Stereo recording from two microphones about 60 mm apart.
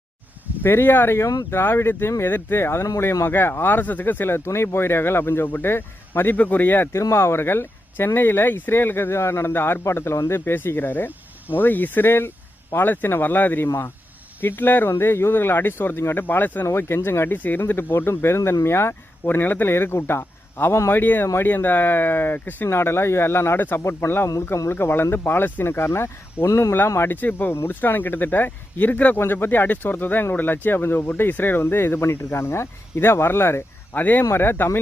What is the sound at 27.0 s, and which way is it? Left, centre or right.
Speech, left.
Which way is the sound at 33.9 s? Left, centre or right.
Left.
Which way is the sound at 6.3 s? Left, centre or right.
Left.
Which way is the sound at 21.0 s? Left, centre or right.
Left.